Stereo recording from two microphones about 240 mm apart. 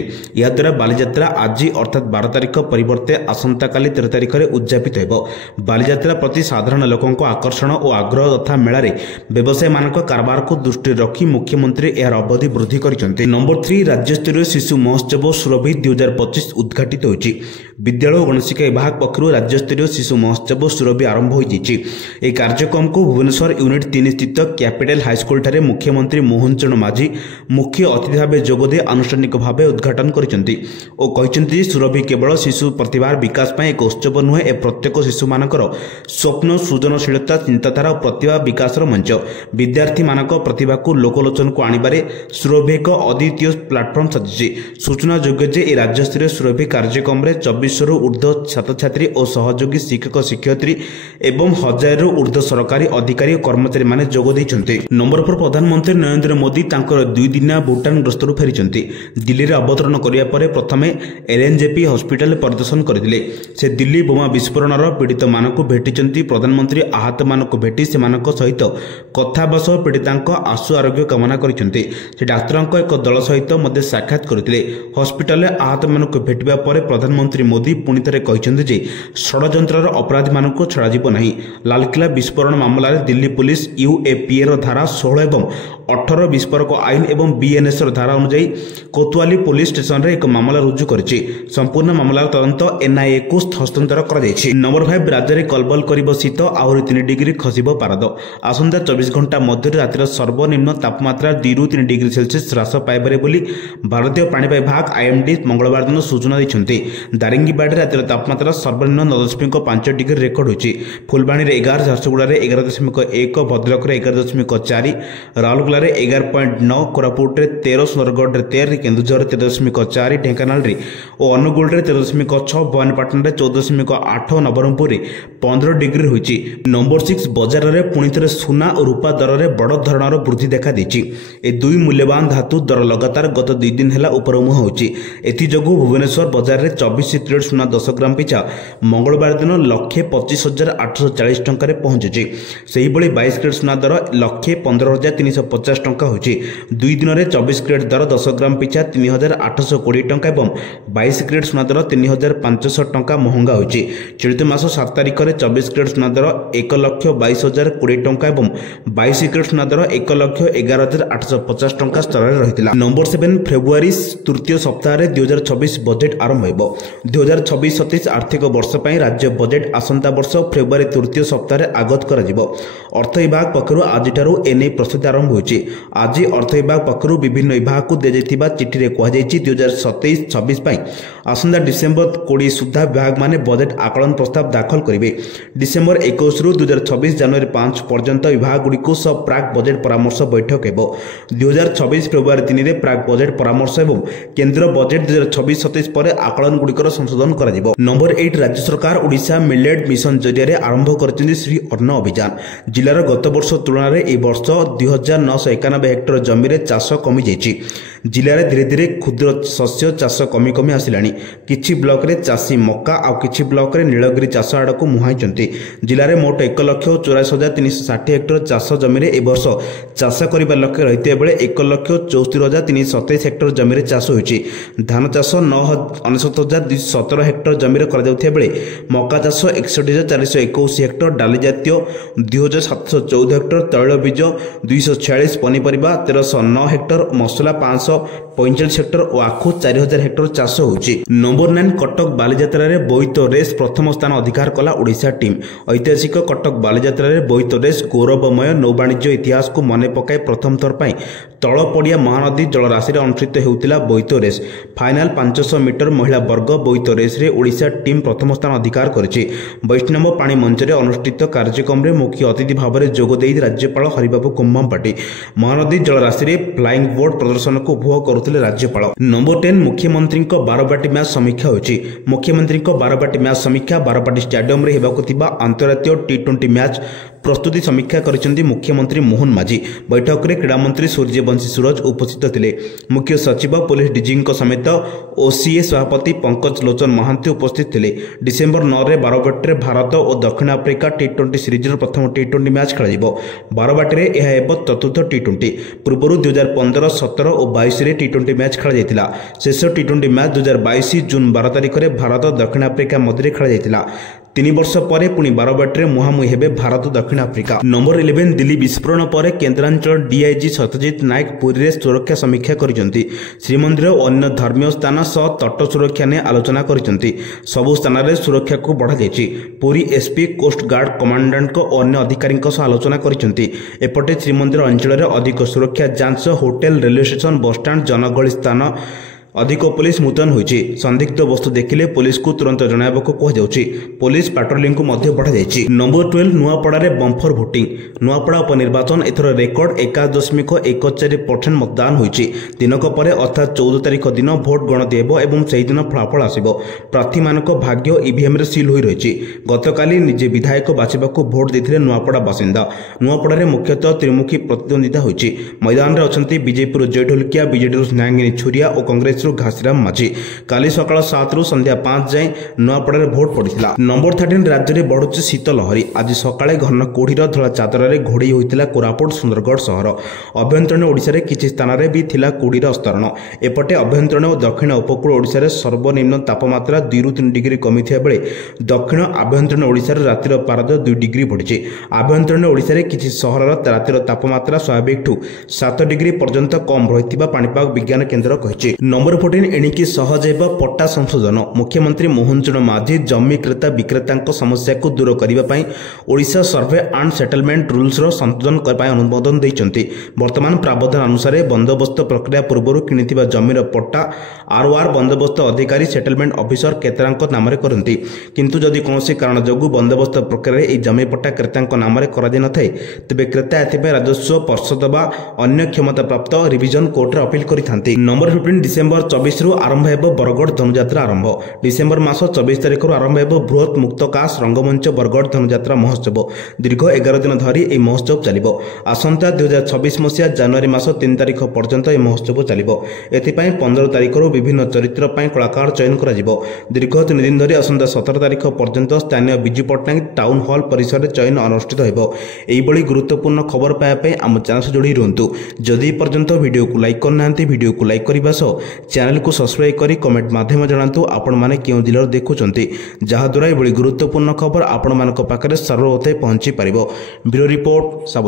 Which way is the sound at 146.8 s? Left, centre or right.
Left.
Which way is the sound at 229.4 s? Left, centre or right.
Left.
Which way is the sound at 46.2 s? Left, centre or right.
Left.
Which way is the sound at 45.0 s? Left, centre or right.
Left.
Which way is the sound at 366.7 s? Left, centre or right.
Left.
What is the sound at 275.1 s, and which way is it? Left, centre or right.
A man's voice, left.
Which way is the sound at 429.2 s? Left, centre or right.
Left.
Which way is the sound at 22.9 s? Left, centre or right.
Left.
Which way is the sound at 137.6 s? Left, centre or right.
Left.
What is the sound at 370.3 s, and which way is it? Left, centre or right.
A man's voice, left.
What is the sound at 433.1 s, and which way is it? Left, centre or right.
A man's voice, left.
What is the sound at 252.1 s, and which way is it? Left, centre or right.
A man's voice, left.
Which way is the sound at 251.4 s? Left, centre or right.
Left.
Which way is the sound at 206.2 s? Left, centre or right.
Left.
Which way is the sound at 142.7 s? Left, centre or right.
Left.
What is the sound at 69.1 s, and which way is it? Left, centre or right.
Speech, left.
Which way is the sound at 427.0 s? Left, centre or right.
Left.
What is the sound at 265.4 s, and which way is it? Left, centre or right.
A man's voice, left.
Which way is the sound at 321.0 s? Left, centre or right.
Left.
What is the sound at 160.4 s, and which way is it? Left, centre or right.
A man's voice, left.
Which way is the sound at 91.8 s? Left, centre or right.
Left.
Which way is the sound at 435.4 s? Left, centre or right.
Left.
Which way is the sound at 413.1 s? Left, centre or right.
Left.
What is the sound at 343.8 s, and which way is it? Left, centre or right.
A man's voice, left.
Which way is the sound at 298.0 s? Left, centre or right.
Left.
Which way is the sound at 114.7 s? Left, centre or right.
Left.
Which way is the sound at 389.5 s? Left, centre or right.
Left.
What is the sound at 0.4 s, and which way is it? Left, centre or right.
A man's voice, left.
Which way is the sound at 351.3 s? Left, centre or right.
Left.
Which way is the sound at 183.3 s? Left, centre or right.
Left.